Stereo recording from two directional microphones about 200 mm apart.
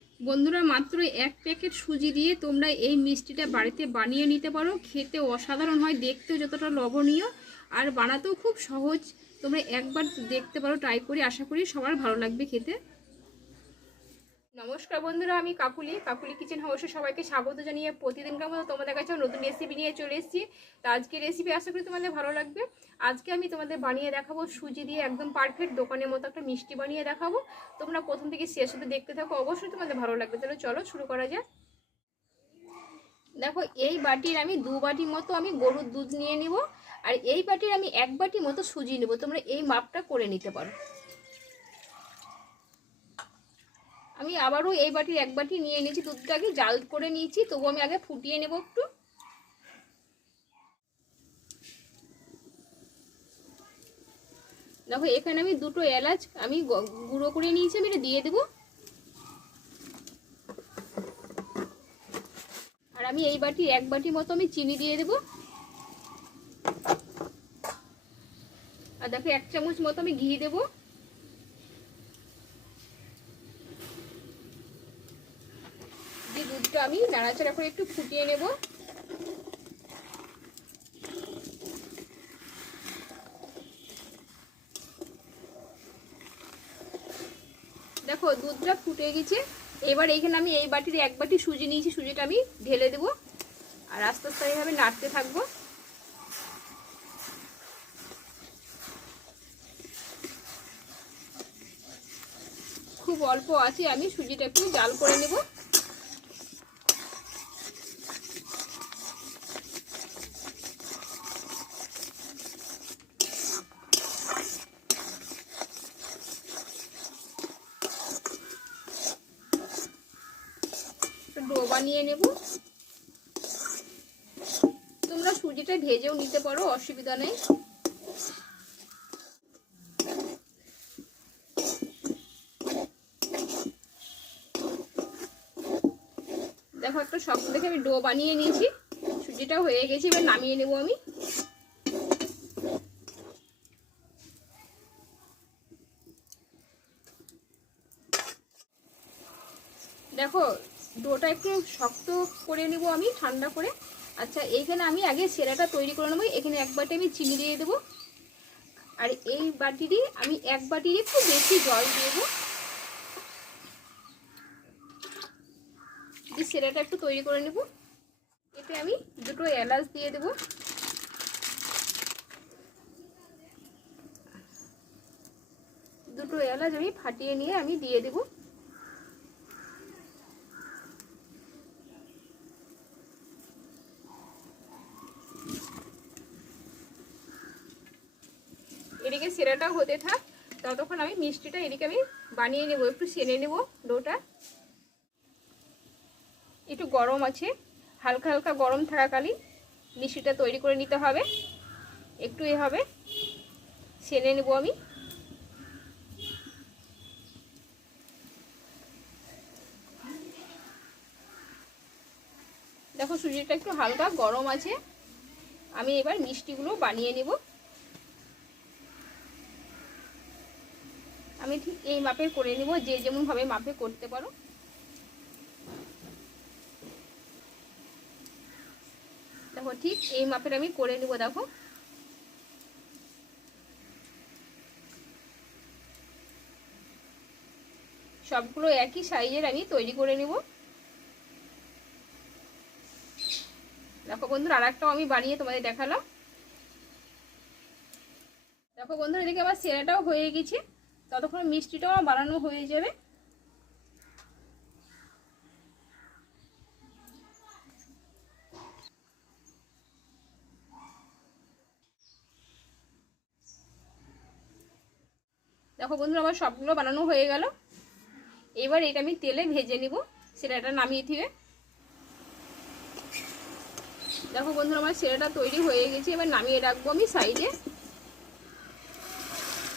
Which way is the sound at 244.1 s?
Centre (ahead or behind).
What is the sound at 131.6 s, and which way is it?
Dishes, 20° right (ahead or behind).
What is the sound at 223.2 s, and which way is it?
Speech, 5° right (ahead or behind).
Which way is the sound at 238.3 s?
Centre (ahead or behind).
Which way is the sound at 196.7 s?
Centre (ahead or behind).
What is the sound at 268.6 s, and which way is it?
Speech, 5° right (ahead or behind).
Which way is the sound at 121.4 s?
20° left (ahead or behind).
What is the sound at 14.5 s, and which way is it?
A woman's voice, 5° right (ahead or behind).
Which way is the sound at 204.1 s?
Centre (ahead or behind).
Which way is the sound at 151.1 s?
20° left (ahead or behind).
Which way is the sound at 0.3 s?
5° right (ahead or behind).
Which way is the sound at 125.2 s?
15° left (ahead or behind).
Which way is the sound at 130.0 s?
15° right (ahead or behind).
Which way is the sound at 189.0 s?
5° right (ahead or behind).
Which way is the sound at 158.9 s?
15° left (ahead or behind).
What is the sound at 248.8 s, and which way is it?
Speech, 20° left (ahead or behind).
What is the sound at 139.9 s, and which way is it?
Speech, 15° left (ahead or behind).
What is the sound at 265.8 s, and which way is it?
Speech, 5° right (ahead or behind).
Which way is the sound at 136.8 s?
20° left (ahead or behind).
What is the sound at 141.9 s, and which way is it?
Stir, 15° right (ahead or behind).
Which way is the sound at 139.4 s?
15° left (ahead or behind).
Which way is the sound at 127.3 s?
5° right (ahead or behind).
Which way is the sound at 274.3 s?
15° left (ahead or behind).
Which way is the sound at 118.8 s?
10° right (ahead or behind).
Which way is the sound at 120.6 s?
10° right (ahead or behind).